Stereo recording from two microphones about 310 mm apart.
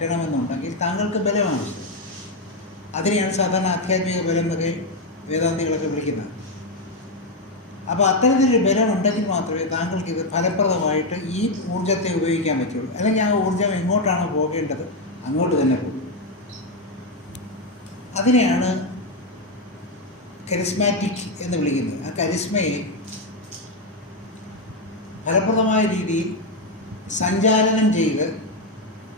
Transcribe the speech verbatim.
ണമെന്നുണ്ടെങ്കിൽ താങ്കൾക്ക് ബലമാണ്. അതിനെയാണ് സാധാരണ ആധ്യാത്മിക ബലം എന്നൊക്കെ വേദാന്തികളൊക്കെ വിളിക്കുന്നത്. അപ്പോൾ അത്തരത്തിലൊരു ബലം ഉണ്ടെങ്കിൽ മാത്രമേ താങ്കൾക്ക് ഇത് ഫലപ്രദമായിട്ട് ഈ ഊർജ്ജത്തെ ഉപയോഗിക്കാൻ പറ്റുള്ളൂ. അല്ലെങ്കിൽ ആ ഊർജ്ജം എങ്ങോട്ടാണ് പോകേണ്ടത് അങ്ങോട്ട് തന്നെ പോകും. അതിനെയാണ് കരിസ്മാറ്റിക് എന്ന് വിളിക്കുന്നത്. ആ കരിസ്മയെ ഫലപ്രദമായ രീതിയിൽ സഞ്ചാലനം ചെയ്ത്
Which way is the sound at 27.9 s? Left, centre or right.
Left.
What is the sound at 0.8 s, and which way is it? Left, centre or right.
Speech, left.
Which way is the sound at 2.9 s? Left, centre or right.
Left.